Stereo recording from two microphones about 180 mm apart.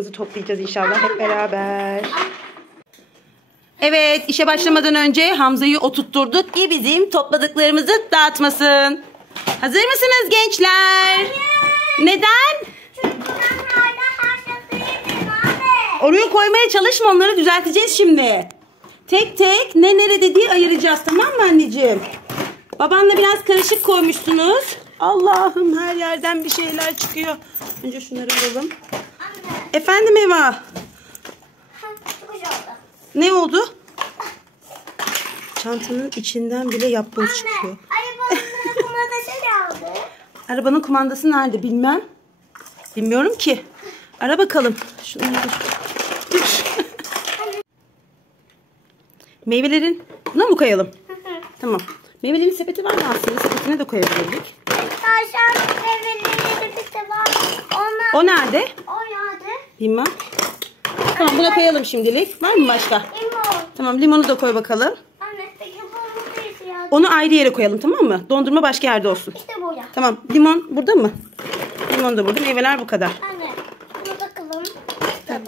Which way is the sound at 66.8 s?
10° left (ahead or behind).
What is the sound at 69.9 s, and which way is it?
Speech, 20° left (ahead or behind).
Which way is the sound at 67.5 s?
10° right (ahead or behind).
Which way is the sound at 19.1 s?
35° right (ahead or behind).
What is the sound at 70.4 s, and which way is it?
A woman's voice, 10° left (ahead or behind).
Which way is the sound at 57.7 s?
5° left (ahead or behind).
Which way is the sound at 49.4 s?
Centre (ahead or behind).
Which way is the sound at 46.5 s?
10° left (ahead or behind).